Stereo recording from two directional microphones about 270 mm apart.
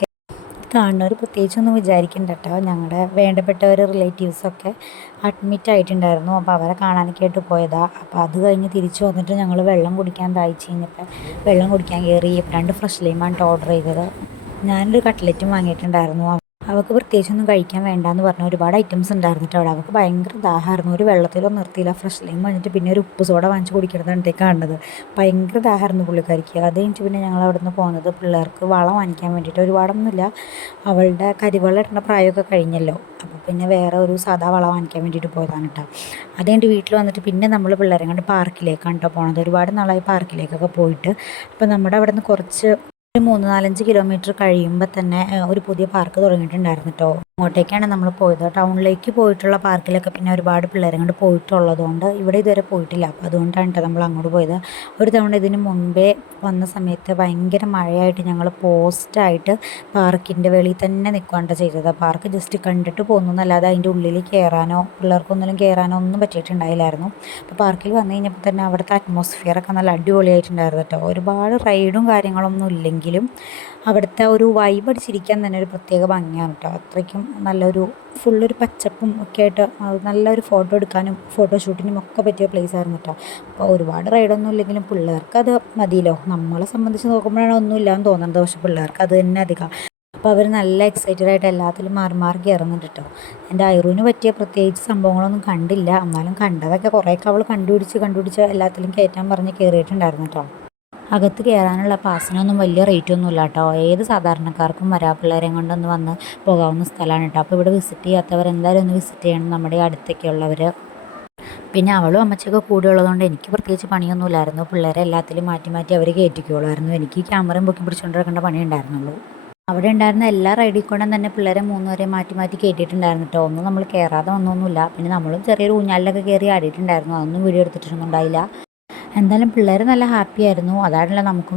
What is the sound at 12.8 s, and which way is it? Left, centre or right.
Speech, left.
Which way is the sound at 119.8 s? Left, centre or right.
Left.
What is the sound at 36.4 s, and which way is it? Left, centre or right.
Speech, left.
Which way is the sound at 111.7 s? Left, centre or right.
Left.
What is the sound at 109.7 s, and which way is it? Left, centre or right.
Speech, left.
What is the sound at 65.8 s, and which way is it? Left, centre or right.
A woman's voice, left.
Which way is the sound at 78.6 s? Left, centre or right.
Left.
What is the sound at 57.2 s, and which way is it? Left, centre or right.
Speech, left.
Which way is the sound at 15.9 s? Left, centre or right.
Left.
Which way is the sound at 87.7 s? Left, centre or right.
Left.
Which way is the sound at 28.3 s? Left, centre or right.
Left.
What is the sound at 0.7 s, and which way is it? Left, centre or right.
Speech, left.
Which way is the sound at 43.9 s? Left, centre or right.
Left.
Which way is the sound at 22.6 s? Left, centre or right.
Left.